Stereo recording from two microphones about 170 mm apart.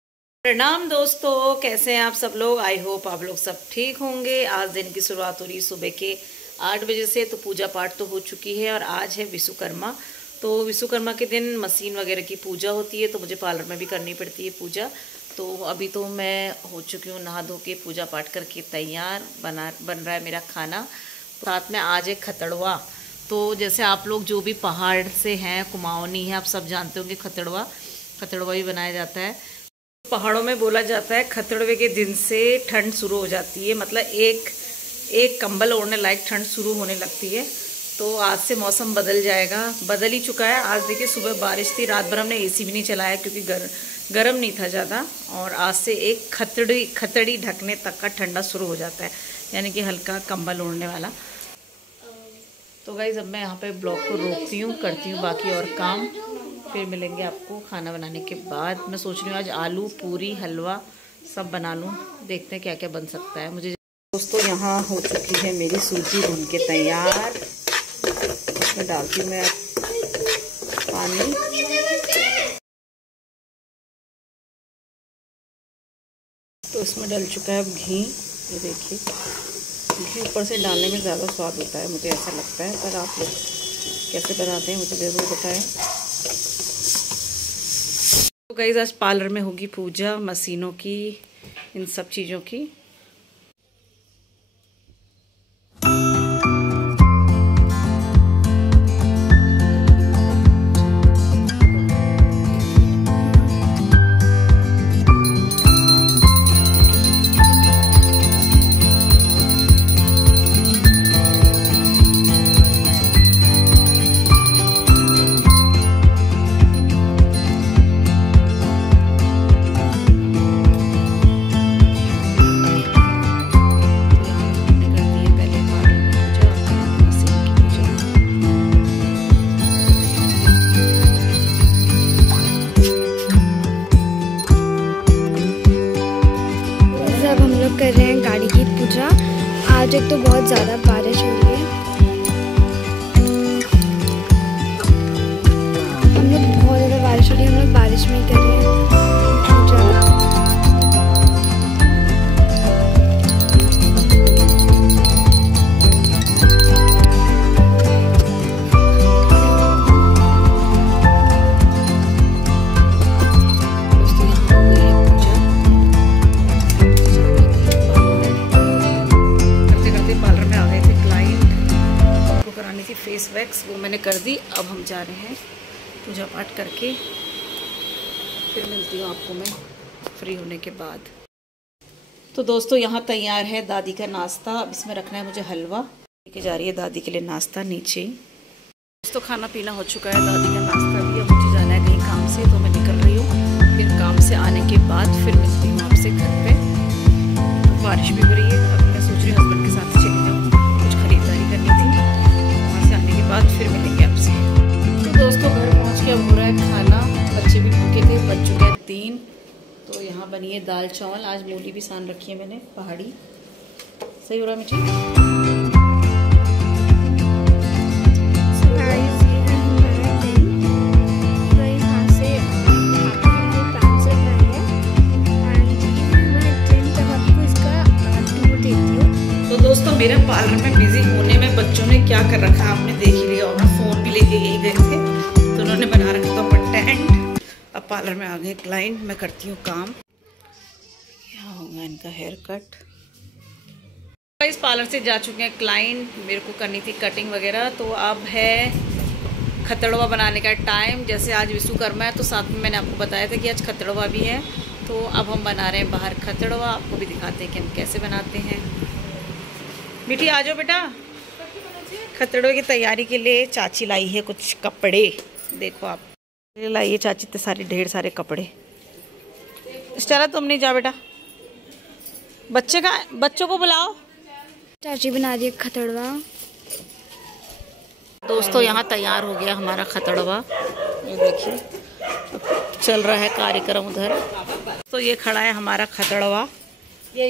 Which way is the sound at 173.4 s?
20° left (ahead or behind).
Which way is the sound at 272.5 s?
5° left (ahead or behind).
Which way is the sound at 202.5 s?
Centre (ahead or behind).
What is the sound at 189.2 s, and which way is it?
A woman's voice, 5° left (ahead or behind).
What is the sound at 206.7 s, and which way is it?
Music, 20° right (ahead or behind).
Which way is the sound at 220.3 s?
Centre (ahead or behind).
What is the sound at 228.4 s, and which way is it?
Music, centre (ahead or behind).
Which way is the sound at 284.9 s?
10° left (ahead or behind).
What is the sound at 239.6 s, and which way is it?
A woman's voice, 15° right (ahead or behind).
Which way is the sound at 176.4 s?
5° right (ahead or behind).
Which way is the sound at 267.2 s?
10° left (ahead or behind).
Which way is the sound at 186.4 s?
10° left (ahead or behind).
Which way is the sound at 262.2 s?
5° left (ahead or behind).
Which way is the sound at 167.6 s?
Centre (ahead or behind).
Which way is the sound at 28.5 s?
5° right (ahead or behind).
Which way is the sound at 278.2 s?
5° left (ahead or behind).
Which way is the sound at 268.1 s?
5° right (ahead or behind).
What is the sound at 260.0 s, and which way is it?
A woman's voice, 5° left (ahead or behind).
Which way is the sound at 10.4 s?
10° left (ahead or behind).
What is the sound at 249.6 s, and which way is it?
A woman's voice, 5° left (ahead or behind).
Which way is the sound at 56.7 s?
15° right (ahead or behind).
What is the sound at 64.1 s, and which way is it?
Speech, 10° right (ahead or behind).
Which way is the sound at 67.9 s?
20° left (ahead or behind).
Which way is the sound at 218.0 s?
Centre (ahead or behind).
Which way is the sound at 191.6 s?
Centre (ahead or behind).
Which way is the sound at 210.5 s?
30° right (ahead or behind).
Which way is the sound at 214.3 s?
40° right (ahead or behind).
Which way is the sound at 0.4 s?
5° left (ahead or behind).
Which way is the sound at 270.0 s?
10° left (ahead or behind).